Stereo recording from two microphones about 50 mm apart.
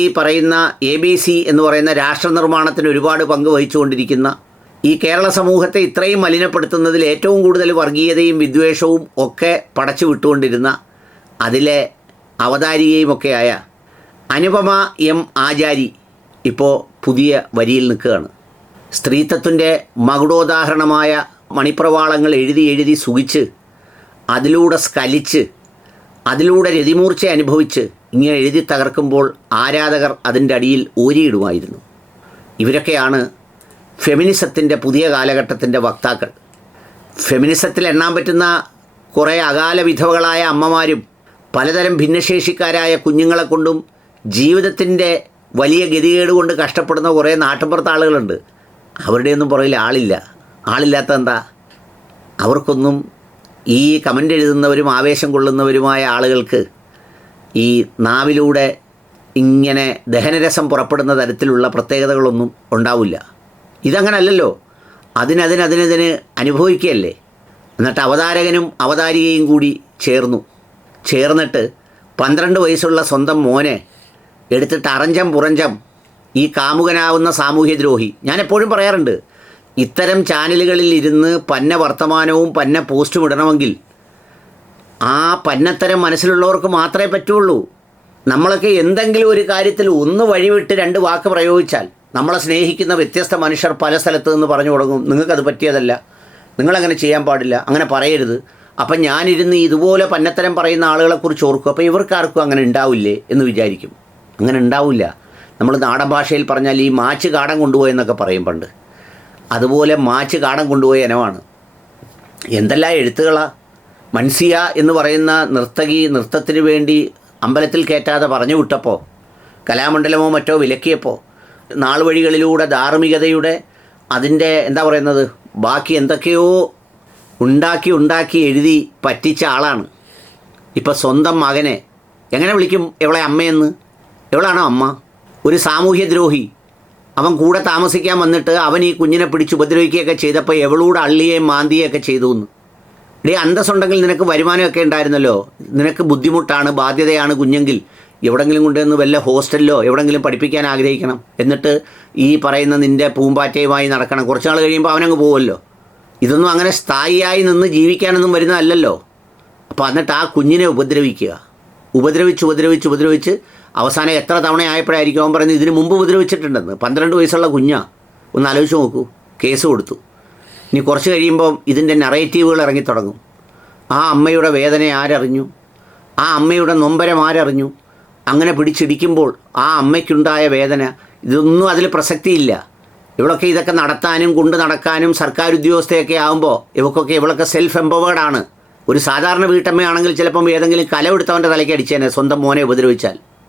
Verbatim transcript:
ഈ പറയുന്ന A B C എന്ന് പറയുന്ന രാഷ്ട്ര നിർമ്മാണത്തിന് ഒരുപാട് പങ്ക് വഹിച്ചുകൊണ്ടിരിക്കുന്ന ഈ കേരള സമൂഹത്തെ ഇത്രയും മലിനപ്പെടുത്തുന്നതിൽ ഏറ്റവും കൂടുതൽ വർഗീയതയും വിദ്വേഷവും ഒക്കെ പടച്ചു വിട്ടുകൊണ്ടിരുന്ന അതിലെ അവതാരികയുമൊക്കെയായ അനുപമ എം ആചാരി ഇപ്പോൾ പുതിയ വരിയിൽ നിൽക്കുകയാണ്. സ്ത്രീത്വത്തിൻ്റെ മകുടോദാഹരണമായ മണിപ്രവാളങ്ങൾ എഴുതി എഴുതി സുഖിച്ച് അതിലൂടെ സ്കലിച്ച് അതിലൂടെ രതിമൂർച്ച അനുഭവിച്ച് ഇങ്ങനെ എഴുതി തകർക്കുമ്പോൾ ആരാധകർ അതിൻ്റെ അടിയിൽ ഊരിയിടുമായിരുന്നു. ഇവരൊക്കെയാണ് ഫെമിനിസത്തിൻ്റെ പുതിയ കാലഘട്ടത്തിൻ്റെ വക്താക്കൾ. ഫെമിനിസത്തിൽ എണ്ണാൻ പറ്റുന്ന കുറേ അകാല വിധവകളായ അമ്മമാരും പലതരം ഭിന്നശേഷിക്കാരായ കുഞ്ഞുങ്ങളെ കൊണ്ടും ജീവിതത്തിൻ്റെ വലിയ ഗതികേട് കൊണ്ട് കഷ്ടപ്പെടുന്ന കുറേ നാട്ടുപുറത്ത് ആളുകളുണ്ട്. അവരുടെയൊന്നും പുറകിൽ ആളില്ല. ആളില്ലാത്ത എന്താ? അവർക്കൊന്നും ഈ കമൻ്റ് എഴുതുന്നവരും ആവേശം കൊള്ളുന്നവരുമായ ആളുകൾക്ക് ഈ നാവിലൂടെ ഇങ്ങനെ ദഹനരസം പുറപ്പെടുന്ന തരത്തിലുള്ള പ്രത്യേകതകളൊന്നും ഉണ്ടാവില്ല. ഇതങ്ങനല്ലല്ലോ. അതിനതിനതിനതിന് അനുഭവിക്കുകയല്ലേ. എന്നിട്ട് അവതാരകനും അവതാരികയും കൂടി ചേർന്നു ചേർന്നിട്ട് പന്ത്രണ്ട് വയസ്സുള്ള സ്വന്തം മോനെ എടുത്തിട്ട് അറഞ്ചം പുറഞ്ചം ഈ കാമുകനാവുന്ന സാമൂഹ്യദ്രോഹി. ഞാൻ എപ്പോഴും പറയാറുണ്ട്, ഇത്തരം ചാനലുകളിൽ ഇരുന്ന് പന്ന വർത്തമാനവും പന്ന പോസ്റ്റും ഇടണമെങ്കിൽ ആ പന്നത്തരം മനസ്സിലുള്ളവർക്ക് മാത്രമേ പറ്റുള്ളൂ. നമ്മളൊക്കെ എന്തെങ്കിലും ഒരു കാര്യത്തിൽ ഒന്ന് വഴിവിട്ട് രണ്ട് വാക്ക് പ്രയോഗിച്ചാൽ നമ്മളെ സ്നേഹിക്കുന്ന വ്യത്യസ്ത മനുഷ്യർ പല സ്ഥലത്ത് നിന്ന് പറഞ്ഞു തുടങ്ങും, നിങ്ങൾക്കത് പറ്റിയതല്ല, നിങ്ങളങ്ങനെ ചെയ്യാൻ പാടില്ല, അങ്ങനെ പറയരുത്. അപ്പം ഞാനിരുന്ന് ഇതുപോലെ പന്നത്തരം പറയുന്ന ആളുകളെക്കുറിച്ച് ഓർക്കും. അപ്പോൾ ഇവർക്കാർക്കും അങ്ങനെ ഉണ്ടാവില്ലേ എന്ന് വിചാരിക്കും. അങ്ങനെ ഉണ്ടാവില്ല. നമ്മൾ നാടൻ ഭാഷയിൽ പറഞ്ഞാൽ ഈ മാച്ച് കാടൻ കൊണ്ടുപോയെന്നൊക്കെ പറയും പണ്ട്. അതുപോലെ മാച്ച് കാടൻ കൊണ്ടുപോയ ഇനമാണ്. എന്തെല്ലാം എഴുത്തുകളാണ്. മൻസിയ എന്ന് പറയുന്ന നർത്തകി നൃത്തത്തിന് വേണ്ടി അമ്പലത്തിൽ കയറ്റാതെ പറഞ്ഞു വിട്ടപ്പോൾ, കലാമണ്ഡലമോ മറ്റോ വിലക്കിയപ്പോൾ, നാൾവഴികളിലൂടെ ധാർമ്മികതയുടെ അതിൻ്റെ എന്താ പറയുന്നത് ബാക്കി എന്തൊക്കെയോ ഉണ്ടാക്കി ഉണ്ടാക്കി എഴുതി പറ്റിച്ച ആളാണ്. ഇപ്പോൾ സ്വന്തം മകനെ എങ്ങനെ വിളിക്കും എവളെ അമ്മയെന്ന്? എവളാണോ അമ്മ? ഒരു സാമൂഹ്യദ്രോഹി. അവൻ കൂടെ താമസിക്കാൻ വന്നിട്ട് അവൻ ഈ കുഞ്ഞിനെ പിടിച്ച് ഉപദ്രവിക്കുകയൊക്കെ ചെയ്തപ്പോൾ എവളൂടെ അള്ളിയേയും മാന്തിയൊക്കെ ചെയ്തു എന്ന്. ഡേ, അന്തസ്സുണ്ടെങ്കിൽ നിനക്ക് വരുമാനമൊക്കെ ഉണ്ടായിരുന്നല്ലോ. നിനക്ക് ബുദ്ധിമുട്ടാണ്, ബാധ്യതയാണ് കുഞ്ഞെങ്കിൽ എവിടെങ്കിലും കൊണ്ടുവന്ന് വല്ല ഹോസ്റ്റലിലോ എവിടെങ്കിലും പഠിപ്പിക്കാൻ ആഗ്രഹിക്കണം. എന്നിട്ട് ഈ പറയുന്ന നിൻ്റെ പൂമ്പാറ്റയുമായി നടക്കണം. കുറച്ച് നാൾ കഴിയുമ്പോൾ അവനങ്ങ് പോകുമല്ലോ. ഇതൊന്നും അങ്ങനെ സ്ഥായിയായി നിന്ന് ജീവിക്കാനൊന്നും വരുന്നതല്ലല്ലോ. അപ്പോൾ എന്നിട്ട് ആ കുഞ്ഞിനെ ഉപദ്രവിക്കുക. ഉപദ്രവിച്ച് ഉപദ്രവിച്ച് ഉപദ്രവിച്ച് അവസാനം എത്ര തവണ ആയപ്പോഴായിരിക്കും അവൻ പറയുന്നത് ഇതിന് മുമ്പ് ഉപദ്രവിച്ചിട്ടുണ്ടെന്ന്. പന്ത്രണ്ട് വയസ്സുള്ള കുഞ്ഞാ. ഒന്ന് ആലോചിച്ച് നോക്കൂ. കേസ് കൊടുത്തു. ഇനി കുറച്ച് കഴിയുമ്പം ഇതിൻ്റെ നറേറ്റീവുകൾ ഇറങ്ങിത്തുടങ്ങും. ആ അമ്മയുടെ വേദന ആരറിഞ്ഞു? ആ അമ്മയുടെ നൊമ്പരം ആരറിഞ്ഞു? അങ്ങനെ പിടിച്ചിടിക്കുമ്പോൾ ആ അമ്മയ്ക്കുണ്ടായ വേദന, ഇതൊന്നും അതിൽ പ്രസക്തിയില്ല. ഇവളൊക്കെ ഇതൊക്കെ നടത്താനും കൊണ്ട് നടക്കാനും സർക്കാർ ഉദ്യോഗസ്ഥയൊക്കെ ആകുമ്പോൾ ഇവക്കൊക്കെ ഇവളൊക്കെ സെൽഫ് എംപവേർഡാണ്. ഒരു സാധാരണ വീട്ടമ്മയാണെങ്കിൽ ചിലപ്പം ഏതെങ്കിലും കലമെടുത്തവൻ്റെ തലയ്ക്ക് അടിച്ചേനെ സ്വന്തം മോനെ ഉപദ്രവിച്ചാൽ.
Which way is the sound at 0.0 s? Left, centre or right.
Right.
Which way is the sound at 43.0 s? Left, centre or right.
Right.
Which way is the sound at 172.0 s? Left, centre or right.
Right.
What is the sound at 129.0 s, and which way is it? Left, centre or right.
Speech, right.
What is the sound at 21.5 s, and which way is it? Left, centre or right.
Speech, right.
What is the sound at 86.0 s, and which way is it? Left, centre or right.
A man's voice, right.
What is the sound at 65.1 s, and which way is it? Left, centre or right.
Speech, centre.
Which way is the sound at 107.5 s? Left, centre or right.
Right.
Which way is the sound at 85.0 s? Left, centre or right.
Centre.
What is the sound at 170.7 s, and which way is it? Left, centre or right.
Speech, right.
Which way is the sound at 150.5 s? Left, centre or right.
Right.